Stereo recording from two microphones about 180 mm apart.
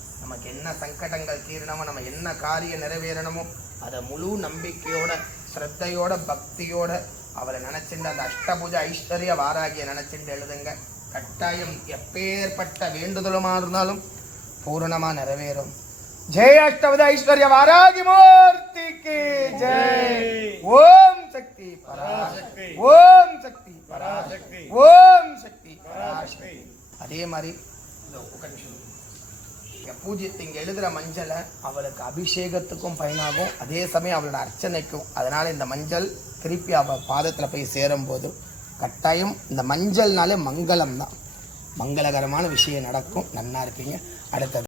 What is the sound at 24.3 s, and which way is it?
Speech, 10° left (ahead or behind).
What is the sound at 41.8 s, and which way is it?
Speech, 40° left (ahead or behind).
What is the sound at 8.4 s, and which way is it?
A man's voice, 10° left (ahead or behind).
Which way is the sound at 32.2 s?
10° left (ahead or behind).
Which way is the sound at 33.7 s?
10° left (ahead or behind).